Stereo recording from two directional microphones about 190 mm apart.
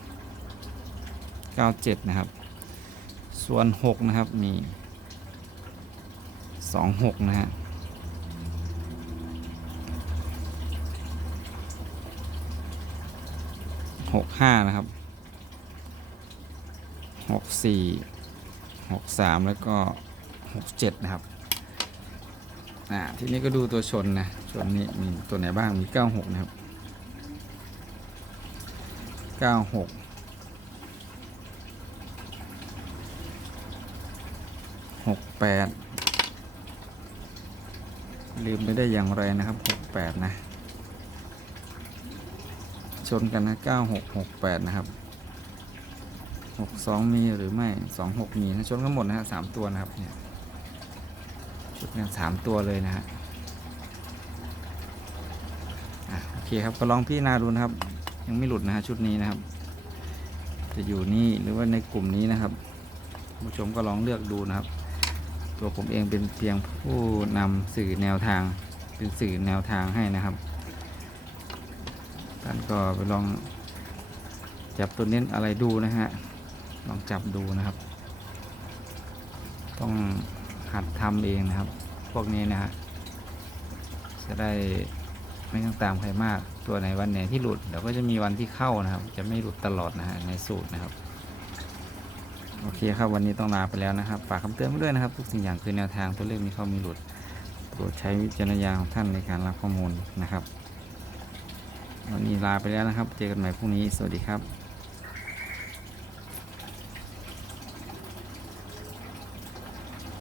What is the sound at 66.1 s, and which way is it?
Speech, 10° left (ahead or behind).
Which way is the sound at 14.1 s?
40° right (ahead or behind).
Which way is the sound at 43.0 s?
20° right (ahead or behind).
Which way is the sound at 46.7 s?
20° right (ahead or behind).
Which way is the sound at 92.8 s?
15° right (ahead or behind).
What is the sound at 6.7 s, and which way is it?
Speech, 45° right (ahead or behind).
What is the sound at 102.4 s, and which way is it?
Speech, 10° right (ahead or behind).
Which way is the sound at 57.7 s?
Centre (ahead or behind).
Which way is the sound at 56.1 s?
5° right (ahead or behind).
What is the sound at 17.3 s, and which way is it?
Speech, 40° right (ahead or behind).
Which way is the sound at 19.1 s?
40° right (ahead or behind).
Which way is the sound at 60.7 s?
10° right (ahead or behind).